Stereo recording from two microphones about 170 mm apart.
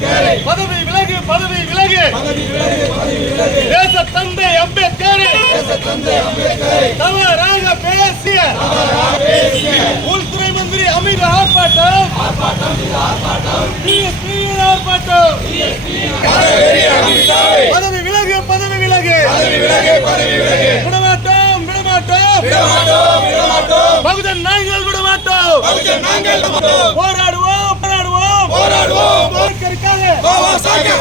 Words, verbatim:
பதவி விலகு பதவி விலகு தேச தந்தை அம்பேத்கர் தவறாக பேசிய உள்துறை மந்திரி அமித் ஆர்ப்பாட்டம் ஆர்ப்பாட்டம் பதவி விலகு பதவி விலகு விடமாட்டோம் விடமாட்டோம் பகுஜன் நாங்கள் விடமாட்டோம் போராடுவோம் போராடுவோம் போராடுவோம்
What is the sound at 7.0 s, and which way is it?
Vehicle, 15° left (ahead or behind).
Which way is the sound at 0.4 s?
10° right (ahead or behind).